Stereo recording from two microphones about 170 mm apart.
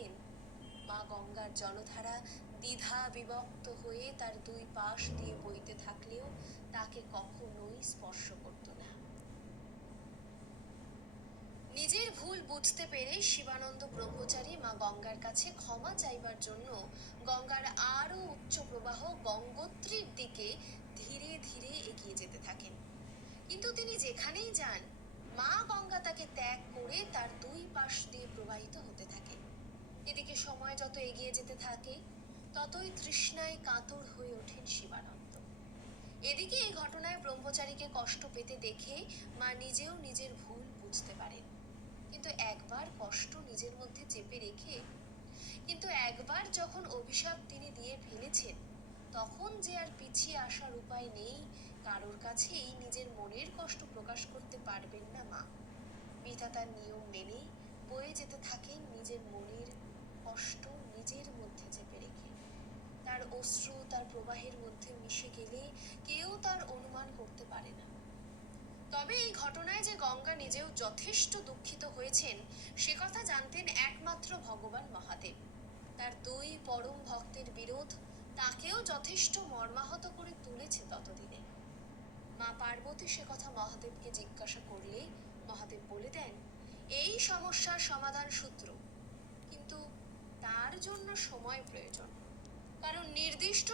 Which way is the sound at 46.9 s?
25° right (ahead or behind).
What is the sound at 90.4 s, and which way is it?
A woman's voice, 30° right (ahead or behind).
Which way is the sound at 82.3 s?
30° right (ahead or behind).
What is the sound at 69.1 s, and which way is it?
A woman's voice, 25° right (ahead or behind).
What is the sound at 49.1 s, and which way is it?
A woman's voice, 30° right (ahead or behind).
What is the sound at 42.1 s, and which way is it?
A woman's voice, 25° right (ahead or behind).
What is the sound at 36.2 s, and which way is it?
A woman's voice, 25° right (ahead or behind).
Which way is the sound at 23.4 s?
25° right (ahead or behind).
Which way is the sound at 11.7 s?
25° right (ahead or behind).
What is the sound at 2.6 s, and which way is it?
A woman's voice, 25° right (ahead or behind).